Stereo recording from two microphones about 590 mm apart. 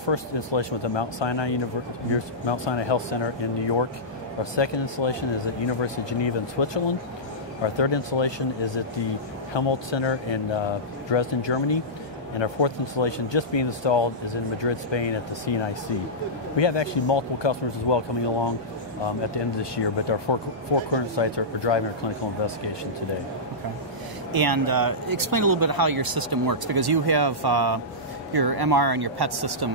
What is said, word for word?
First installation was at Mount Sinai, Univers Mount Sinai Health Center in New York. Our second installation is at University of Geneva in Switzerland. Our third installation is at the Helmholtz Center in uh, Dresden, Germany. And our fourth installation, just being installed, is in Madrid, Spain at the C N I C. We have actually multiple customers as well coming along um, at the end of this year, but our four, four current sites are, are driving our clinical investigation today. Okay. And uh, explain a little bit how your system works, because you have uh, your M R and your P E T system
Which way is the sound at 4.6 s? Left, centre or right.
Left.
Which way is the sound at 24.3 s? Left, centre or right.
Right.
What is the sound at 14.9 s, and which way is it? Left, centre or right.
Speech, left.